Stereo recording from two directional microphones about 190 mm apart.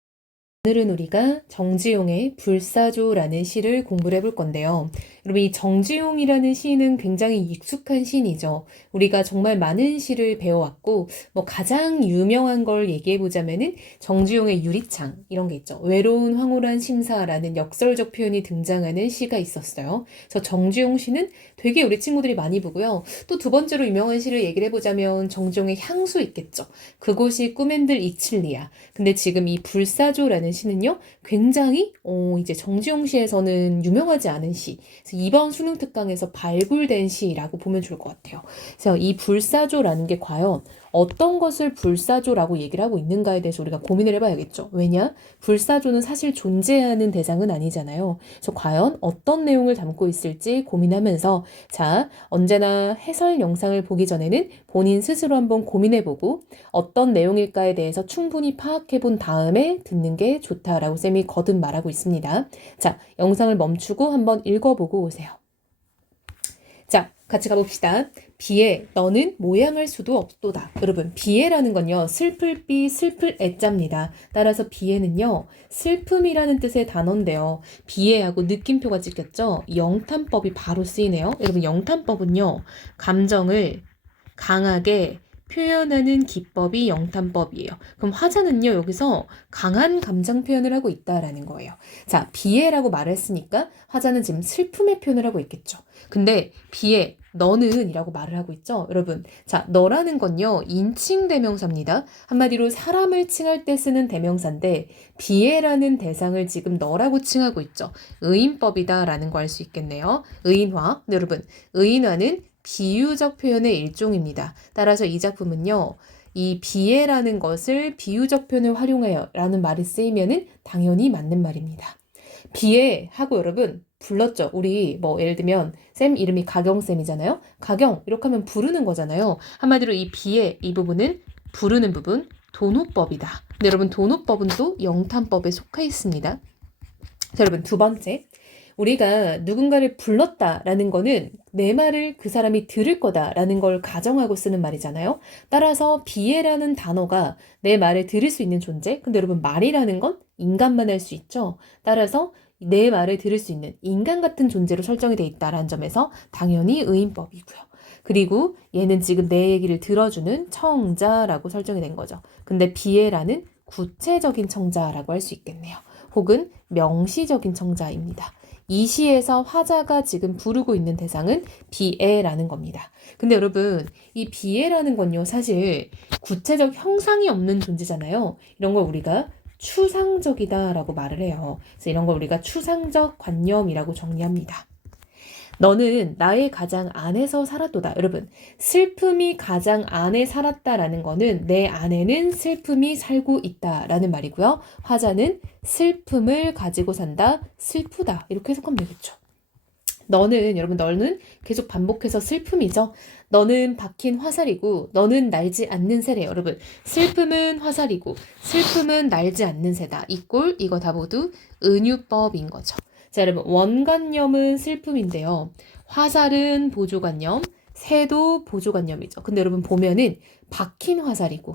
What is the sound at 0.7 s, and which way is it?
Speech, 40° left (ahead or behind).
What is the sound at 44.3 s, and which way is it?
Speech, 40° left (ahead or behind).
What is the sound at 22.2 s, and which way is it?
Speech, 40° left (ahead or behind).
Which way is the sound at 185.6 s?
35° left (ahead or behind).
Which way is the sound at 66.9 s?
40° left (ahead or behind).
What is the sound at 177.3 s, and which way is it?
A woman's voice, 40° left (ahead or behind).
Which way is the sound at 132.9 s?
40° left (ahead or behind).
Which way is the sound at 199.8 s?
40° left (ahead or behind).